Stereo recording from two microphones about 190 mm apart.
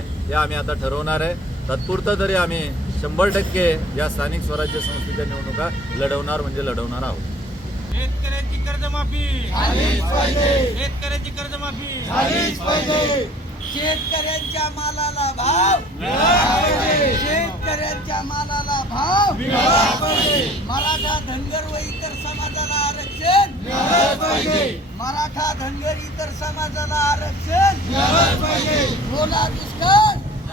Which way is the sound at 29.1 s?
25° left (ahead or behind).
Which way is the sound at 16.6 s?
45° left (ahead or behind).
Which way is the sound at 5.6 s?
5° left (ahead or behind).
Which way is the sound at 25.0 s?
20° left (ahead or behind).